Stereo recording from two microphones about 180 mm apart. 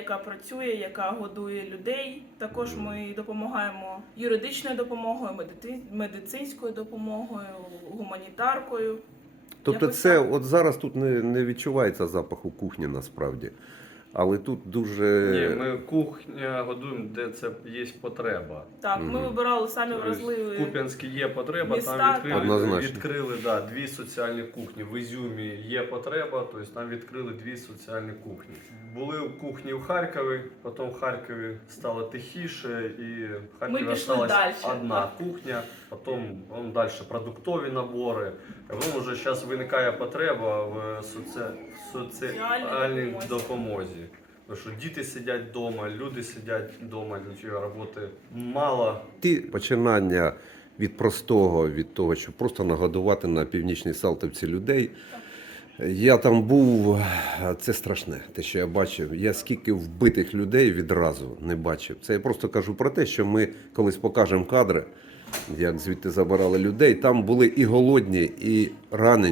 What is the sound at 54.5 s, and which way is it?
Speech, 35° right (ahead or behind).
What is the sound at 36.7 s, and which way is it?
Speech, 15° right (ahead or behind).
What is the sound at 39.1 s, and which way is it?
Speech, 15° right (ahead or behind).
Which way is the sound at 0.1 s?
25° right (ahead or behind).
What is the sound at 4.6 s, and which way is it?
Speech, 20° right (ahead or behind).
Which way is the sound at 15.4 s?
Centre (ahead or behind).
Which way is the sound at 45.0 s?
5° right (ahead or behind).